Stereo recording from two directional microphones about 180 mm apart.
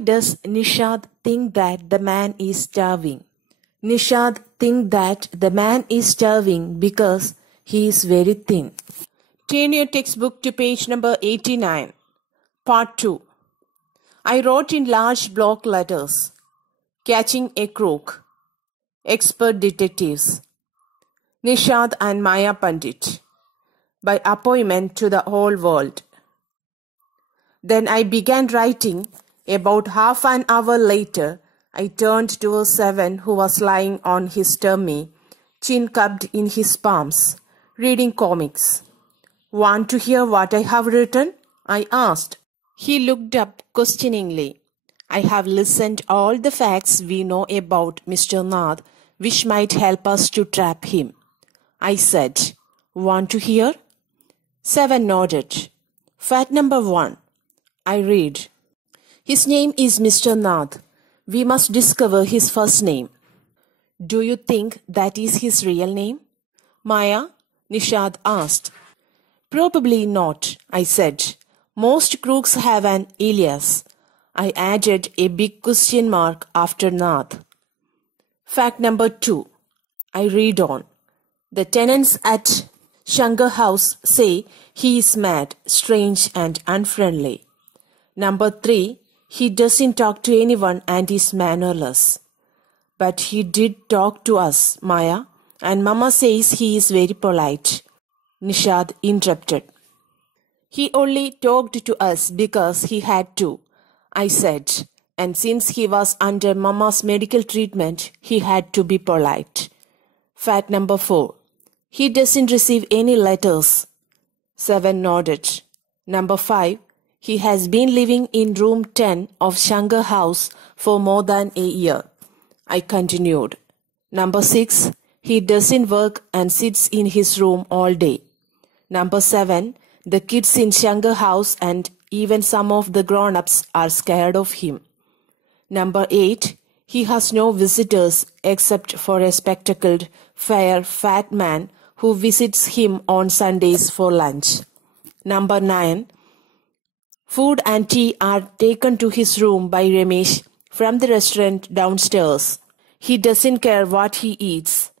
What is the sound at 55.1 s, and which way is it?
A woman's voice, 35° right (ahead or behind).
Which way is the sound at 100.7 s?
30° right (ahead or behind).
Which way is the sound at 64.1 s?
30° right (ahead or behind).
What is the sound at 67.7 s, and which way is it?
A woman's voice, 30° right (ahead or behind).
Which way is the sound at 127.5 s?
25° right (ahead or behind).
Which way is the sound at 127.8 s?
35° right (ahead or behind).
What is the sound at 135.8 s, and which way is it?
Speech, 35° right (ahead or behind).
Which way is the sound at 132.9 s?
35° right (ahead or behind).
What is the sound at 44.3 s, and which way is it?
A woman's voice, 35° right (ahead or behind).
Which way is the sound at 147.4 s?
35° right (ahead or behind).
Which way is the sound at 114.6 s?
35° right (ahead or behind).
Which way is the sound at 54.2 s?
35° right (ahead or behind).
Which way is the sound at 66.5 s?
35° right (ahead or behind).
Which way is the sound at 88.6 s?
30° right (ahead or behind).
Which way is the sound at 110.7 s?
35° right (ahead or behind).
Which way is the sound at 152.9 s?
45° right (ahead or behind).